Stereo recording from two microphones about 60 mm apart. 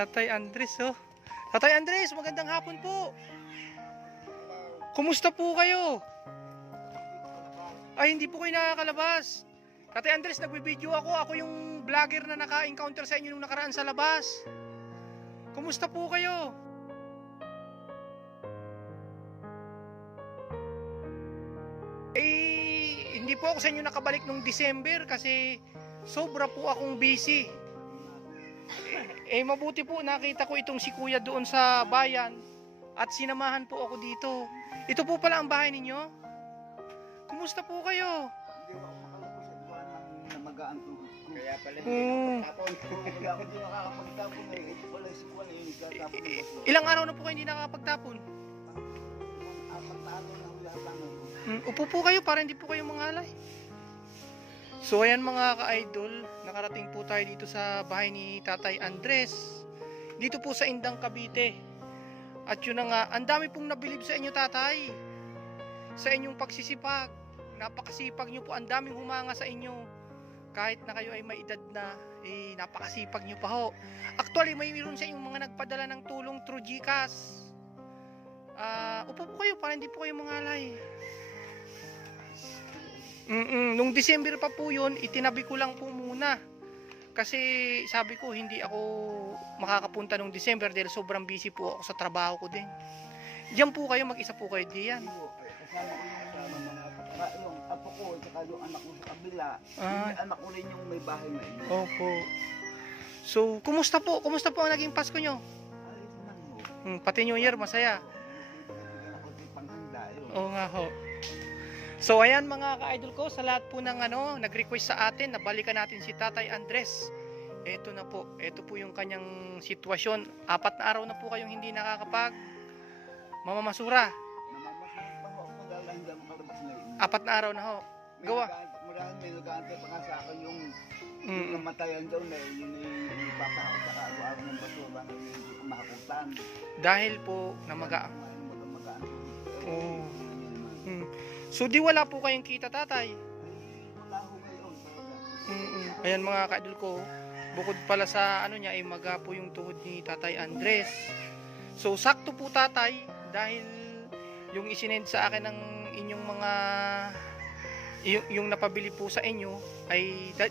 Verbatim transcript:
Tatay Andres, oh. Tatay Andres, magandang hapon po. Kumusta po kayo? Ay, hindi po kayo nakakalabas. Tatay Andres, nagbibideo ako. Ako yung vlogger na naka-encounter sa inyo nung nakaraan sa labas. Kumusta po kayo? Eh, hindi po ako sa inyo nakabalik nung December kasi sobra po akong busy. Eh, eh mabuti po nakita ko itong si Kuya doon sa bayan at sinamahan po ako dito. Ito po pala ang bahay ninyo? Kumusta po kayo? Hindi ako makalabas sa buwan na magaan po. Kaya pala hindi hmm. ako makapagtapon. Ako hindi makakapagtapon eh. Ito pala si Juan eh. Nagtatapon eh. Ilang araw na po kayo hindi nakakapagtapon? Apat na araw na hula lang. Hmm, upo po kayo para hindi po kayo mangalay. So ayan mga ka-idol, nakarating po tayo dito sa bahay ni Tatay Andres. Dito po sa Indang, Cavite. At yun na nga, ang dami pong nabilib sa inyo tatay. Sa inyong pagsisipag. Napakasipag nyo po, ang daming humanga sa inyo. Kahit na kayo ay may edad na, eh napakasipag nyo pa ho. Actually may meron sa inyong mga nagpadala ng tulong through GCash. Uh, upo po kayo para hindi po kayo mangalay. Mm-mm. Nung December pa po yun, itinabi ko lang po muna. Kasi sabi ko hindi ako makakapunta nung December dahil sobrang busy po ako sa trabaho ko din. Diyan po kayo, mag-isa po kayo diyan. Kasama ko yung mga yung apo ko at saka yung anak ko sa kabila. Ah. Yung anak ko rin yung may bahay na yun. Opo. So, kumusta po? Kumusta po ang naging Pasko nyo? Ayos naman ho. Hmm, pati New Year, masaya. Oo nga ho. So ayan mga ka-idol ko, sa lahat po ng ano, nag-request sa atin na balikan natin si Tatay Andres. Ito na po, ito po yung kanyang sitwasyon. Apat na araw na po kayong hindi nakakapag mamamasura. Mamamasura pa ho, pag hindi makalabas ngayon. Apat na araw na ho. Gawa. Marami may nag-aantay pa nga sa akin yung mm. namatayan daw na yun yung ipapako sa araw ng basura na yung makakutan. Dahil po na maga. Oh. Hmm. So di wala po kayong kita tatay? Wala ho ngayon. Mm-mm. Ayan mga ka-idol ko, bukod pala sa ano niya ay maga po yung tuhod ni Tatay Andres. So sakto po tatay dahil yung isinend sa akin ng inyong mga yung, yung napabili po sa inyo ay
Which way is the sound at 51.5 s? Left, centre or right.
Left.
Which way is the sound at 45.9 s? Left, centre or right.
Left.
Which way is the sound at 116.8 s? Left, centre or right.
Left.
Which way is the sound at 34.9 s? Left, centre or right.
Left.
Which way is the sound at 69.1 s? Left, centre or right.
Left.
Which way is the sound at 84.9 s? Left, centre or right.
Left.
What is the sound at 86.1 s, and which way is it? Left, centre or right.
A child's voice, centre.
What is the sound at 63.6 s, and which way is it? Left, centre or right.
Speech, left.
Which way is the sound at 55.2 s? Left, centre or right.
Left.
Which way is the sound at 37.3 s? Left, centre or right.
Left.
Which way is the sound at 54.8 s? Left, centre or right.
Left.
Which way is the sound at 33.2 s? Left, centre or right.
Left.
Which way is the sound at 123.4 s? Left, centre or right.
Left.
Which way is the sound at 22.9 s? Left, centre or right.
Left.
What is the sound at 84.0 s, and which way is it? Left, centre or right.
A man's voice, left.